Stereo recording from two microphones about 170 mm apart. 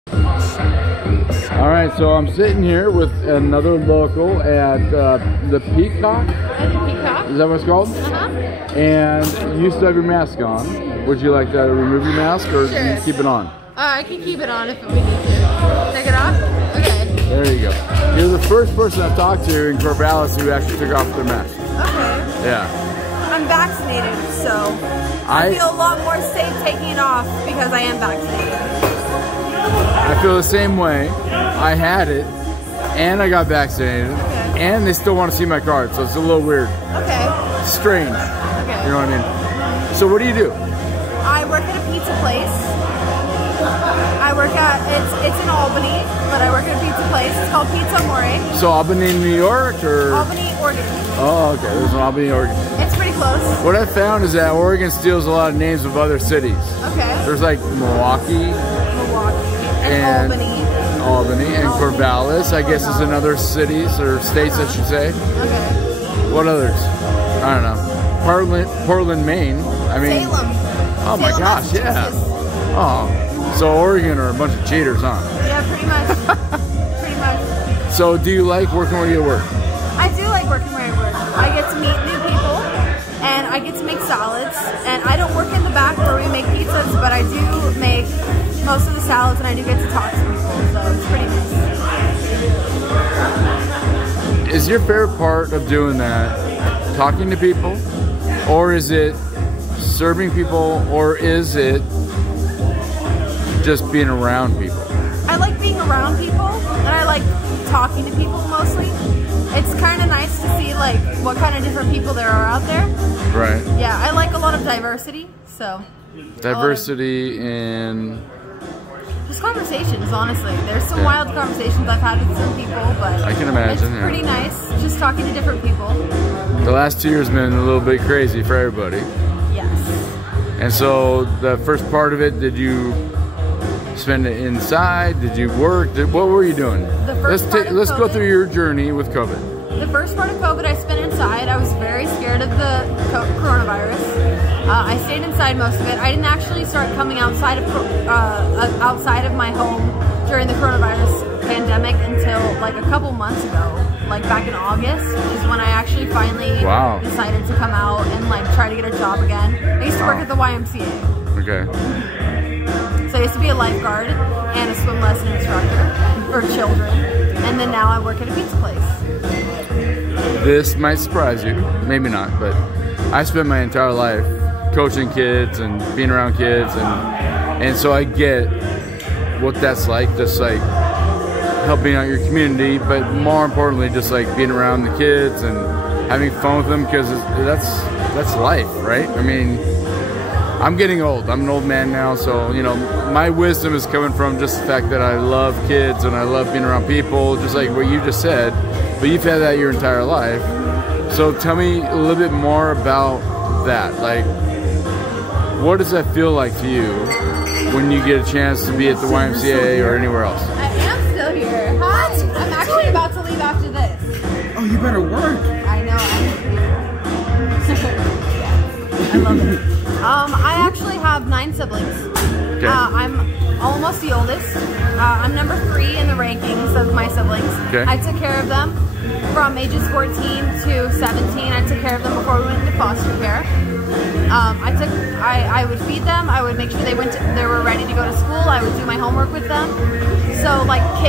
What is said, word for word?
All right, so I'm sitting here with another local at uh, the Peacock. Peacock? Is that what it's called? Uh-huh. And you still have your mask on. Would you like to remove your mask or sure. keep it on? Uh, I can keep it on if we need to. Take it off? Okay. There you go. You're the first person I've talked to in Corvallis who actually took off their mask. Okay. Yeah. I'm vaccinated, so I, I feel a lot more safe taking it off because I am vaccinated. I feel the same way. I had it, and I got vaccinated, okay. and they still want to see my card, so it's a little weird. Okay. Strange. Okay. You know what I mean? So what do you do? I work at a pizza place. I work at, it's it's in Albany, but I work at a pizza place. It's called Pizza Amore. So Albany, New York, or? Albany, Oregon. Oh, okay. There's an Albany, Oregon. It's pretty close. What I found is that Oregon steals a lot of names of other cities. Okay. There's like Milwaukee. Milwaukee. And, and Albany. Albany and Albany. Corvallis, I guess, Corvallis. is another cities or states, I should say. Okay. What others? I don't know. Portland, Portland, Maine. I mean. Salem. Oh my Salem, gosh, yeah. Oh. So Oregon are a bunch of cheaters, huh? Yeah, pretty much. Pretty much. So do you like working where you work? I do like working where I work. I get to meet new people, and I get to make salads. And I don't work in the back where we make pizzas, but I do make most of the salads, and I do get to talk to people, so it's pretty nice. Is your favorite part of doing that talking to people, or is it serving people, or is it just being around people? I like being around people, and I like talking to people mostly. It's kind of nice to see like what kind of different people there are out there. Right. Yeah, I like a lot of diversity, so. Diversity in? Just conversations, honestly. There's some yeah. wild conversations I've had with some people, but I can imagine, it's yeah. pretty nice just talking to different people. The last two years have been a little bit crazy for everybody. Yes. And so the first part of it, did you spend it inside? Did you work? Did, what were you doing? The first let's take, let's COVID, go through your journey with COVID. The first part of COVID I spent inside. I was very scared of the coronavirus. Uh, I stayed inside most of it. I didn't actually start coming outside of uh, outside of my home during the coronavirus pandemic until like a couple months ago. Like back in August is when I actually finally wow. decided to come out and like try to get a job again. I used to wow. work at the Y M C A. Okay. So I used to be a lifeguard and a swim lesson instructor for children, and then now I work at a pizza place. This might surprise you, maybe not, but I spent my entire life coaching kids and being around kids, and and so I get what that's like, just like helping out your community, but more importantly, just like being around the kids and having fun with them, because that's that's life, right? I mean, I'm getting old. I'm an old man now, so, you know, my wisdom is coming from just the fact that I love kids and I love being around people, just like what you just said, but you've had that your entire life. So tell me a little bit more about that. Like, what does that feel like to you when you get a chance to be at the Y M C A or anywhere else? I am still here. Hi. I'm actually about to leave after this. Oh, you better work. I know. I love it. Um, I actually have nine siblings. Okay. Uh, I'm almost the oldest. Uh, I'm number three in the rankings of my siblings. Okay. I took care of them from ages fourteen to seventeen. I took care of them before we went into foster care. Um, I took, I, I would feed them. I would make sure they went to, they were ready to go to school. I would do my homework with them. So like kids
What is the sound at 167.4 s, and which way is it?
A woman's voice, 5° left (ahead or behind).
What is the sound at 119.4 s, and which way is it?
Speech, 10° left (ahead or behind).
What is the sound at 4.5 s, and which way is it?
Speech, 35° left (ahead or behind).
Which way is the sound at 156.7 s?
5° right (ahead or behind).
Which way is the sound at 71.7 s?
5° left (ahead or behind).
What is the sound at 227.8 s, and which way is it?
A woman's voice, 10° left (ahead or behind).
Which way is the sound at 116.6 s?
5° left (ahead or behind).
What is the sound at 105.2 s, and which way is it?
Music, 15° left (ahead or behind).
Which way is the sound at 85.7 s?
10° left (ahead or behind).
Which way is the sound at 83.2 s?
10° left (ahead or behind).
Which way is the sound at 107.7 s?
15° left (ahead or behind).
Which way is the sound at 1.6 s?
15° left (ahead or behind).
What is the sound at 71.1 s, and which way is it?
Speech, 20° left (ahead or behind).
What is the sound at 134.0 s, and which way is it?
A woman's voice, centre (ahead or behind).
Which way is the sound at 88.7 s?
10° left (ahead or behind).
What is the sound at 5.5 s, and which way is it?
Speech, 25° left (ahead or behind).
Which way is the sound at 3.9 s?
45° left (ahead or behind).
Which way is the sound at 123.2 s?
Centre (ahead or behind).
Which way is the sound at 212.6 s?
Centre (ahead or behind).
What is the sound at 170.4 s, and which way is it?
Speech, 5° right (ahead or behind).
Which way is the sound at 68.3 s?
5° left (ahead or behind).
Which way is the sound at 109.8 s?
15° left (ahead or behind).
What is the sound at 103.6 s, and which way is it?
Speech, centre (ahead or behind).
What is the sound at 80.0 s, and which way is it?
Music, 15° left (ahead or behind).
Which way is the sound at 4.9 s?
45° left (ahead or behind).